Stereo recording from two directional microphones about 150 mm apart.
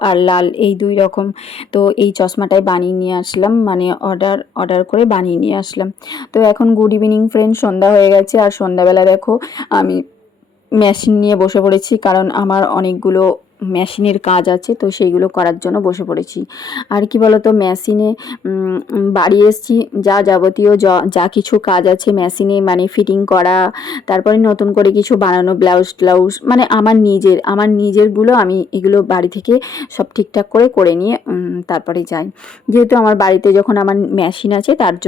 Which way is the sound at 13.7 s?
35° left (ahead or behind).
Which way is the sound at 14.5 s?
25° left (ahead or behind).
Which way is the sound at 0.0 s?
35° left (ahead or behind).